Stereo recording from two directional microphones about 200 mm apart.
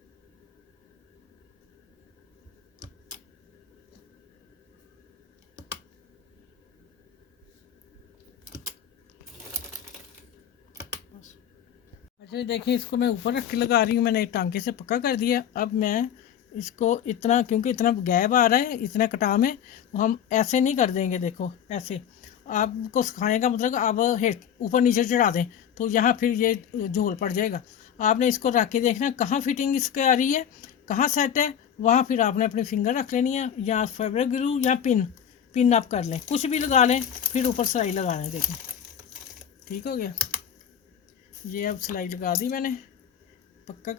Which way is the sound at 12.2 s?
55° left (ahead or behind).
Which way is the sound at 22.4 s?
40° left (ahead or behind).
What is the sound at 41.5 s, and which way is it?
Speech, 45° left (ahead or behind).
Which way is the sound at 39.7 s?
45° left (ahead or behind).